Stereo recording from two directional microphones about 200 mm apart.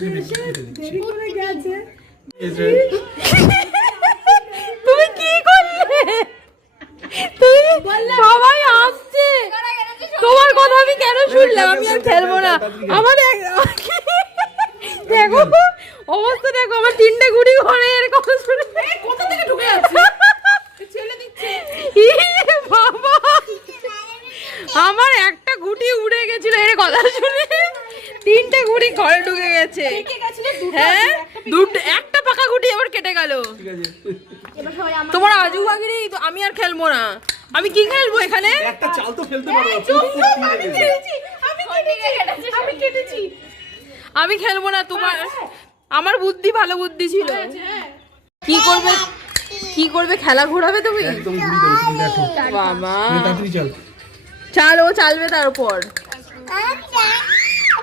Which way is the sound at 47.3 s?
30° left (ahead or behind).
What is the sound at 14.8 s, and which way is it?
Chuckle, 15° left (ahead or behind).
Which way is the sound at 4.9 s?
Centre (ahead or behind).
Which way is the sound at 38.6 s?
35° right (ahead or behind).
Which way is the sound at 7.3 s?
25° left (ahead or behind).